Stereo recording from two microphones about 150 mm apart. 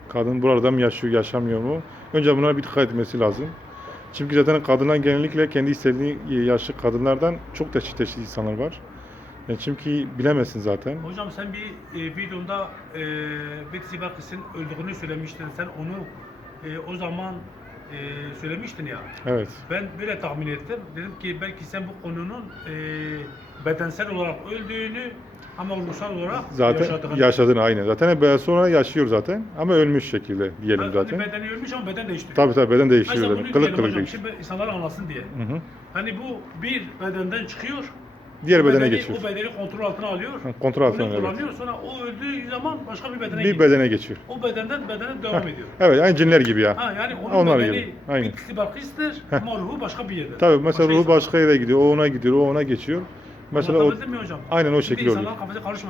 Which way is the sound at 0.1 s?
10° right (ahead or behind).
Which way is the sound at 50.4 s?
10° right (ahead or behind).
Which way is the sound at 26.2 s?
10° right (ahead or behind).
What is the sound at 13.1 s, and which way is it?
Speech, 10° right (ahead or behind).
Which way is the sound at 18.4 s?
10° right (ahead or behind).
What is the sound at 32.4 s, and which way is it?
A man's voice, 15° right (ahead or behind).